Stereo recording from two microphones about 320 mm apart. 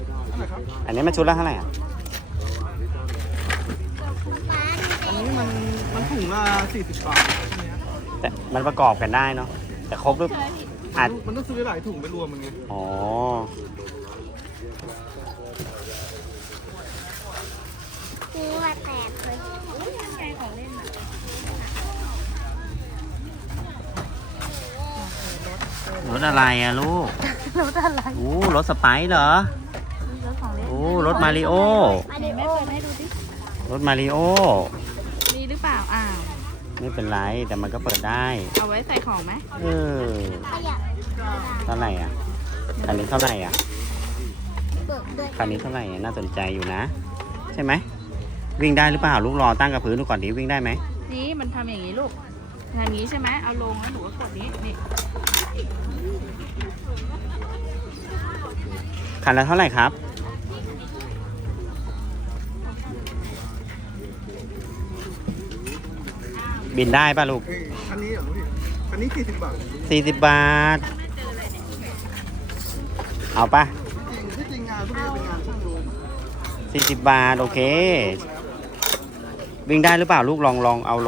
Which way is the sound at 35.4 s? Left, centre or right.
Right.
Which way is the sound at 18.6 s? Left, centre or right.
Right.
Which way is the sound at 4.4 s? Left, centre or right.
Right.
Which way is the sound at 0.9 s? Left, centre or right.
Centre.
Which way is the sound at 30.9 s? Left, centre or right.
Centre.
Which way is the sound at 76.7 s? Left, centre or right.
Centre.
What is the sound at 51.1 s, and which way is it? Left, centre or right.
Speech, right.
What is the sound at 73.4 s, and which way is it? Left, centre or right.
Speech, centre.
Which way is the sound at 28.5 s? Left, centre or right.
Centre.